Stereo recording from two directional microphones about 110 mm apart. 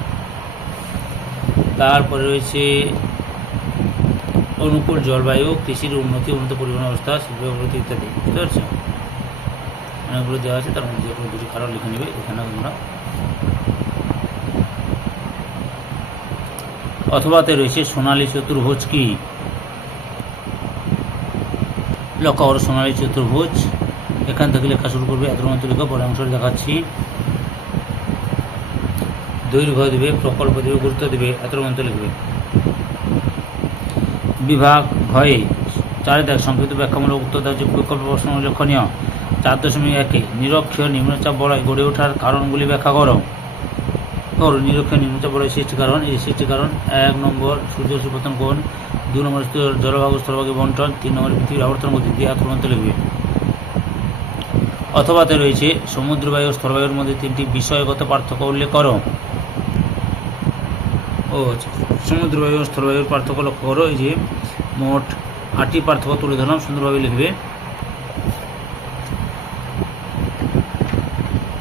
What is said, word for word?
তারপরে রয়েছে অনুকূল জলবায়ু, কৃষির উন্নতি, উন্নত পরিবহন ব্যবস্থা, শিল্প অগ্রগতি ইত্যাদি। বুঝতে পারছো? অনেকগুলো দেওয়া আছে, তার মধ্যে যে কোনো দুটি কারণ লিখে নেবে এখানে তোমরা। অথবাতে রয়েছে সোনালী চতুর্ভুজ কি? লক্ষ্য করো সোনালী চতুর্ভুজ, এখান থেকে লেখা শুরু করবে, এত মতো লেখা, পরে অংশ দেখাচ্ছি। দৈর্ঘ্য দেবে, প্রকল্প দেবে, গুরুত্ব দেবে, এত মতো লিখবে। বিভাগ ভয়ে চারে দেখ সংক্ষিপ্ত ব্যাখ্যামূলক উত্তর দেওয়া হচ্ছে প্রকল্প প্রশ্ন লক্ষণীয়। চার দশমিক একে নিরক্ষীয় নিম্নচাপ বলয় গড়ে ওঠার কারণগুলি ব্যাখ্যা করো। ধরো নিরক্ষীয় নিম্নচাপ বলয় সৃষ্টি কারণ, এই সৃষ্টি কারণ এক নম্বর সূর্য পতন কোণ, দুই নম্বর জলভাগ স্থলভাগে বন্টন, তিন নম্বর পৃথিবীর আবর্তন গতি দিয়ে আত্মন্ত লিখবে। অথবাতে রয়েছে সমুদ্রবায়ু ও স্থলবায়ুর মধ্যে তিনটি বিষয়গত পার্থক্য উল্লেখ করো। ও আচ্ছা, সমুদ্রবায়ু ও স্থলবায়ুর পার্থক্য লক্ষ্য করো। এই যে মোট আটটি পার্থক্য তুলে ধরলাম, সুন্দরভাবে লিখবে।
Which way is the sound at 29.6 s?
5° left (ahead or behind).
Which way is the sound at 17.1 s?
15° left (ahead or behind).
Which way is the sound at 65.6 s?
5° right (ahead or behind).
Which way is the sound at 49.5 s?
10° left (ahead or behind).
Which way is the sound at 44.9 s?
15° left (ahead or behind).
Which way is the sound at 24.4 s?
5° left (ahead or behind).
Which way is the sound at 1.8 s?
10° left (ahead or behind).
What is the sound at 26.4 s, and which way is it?
Speech, 15° left (ahead or behind).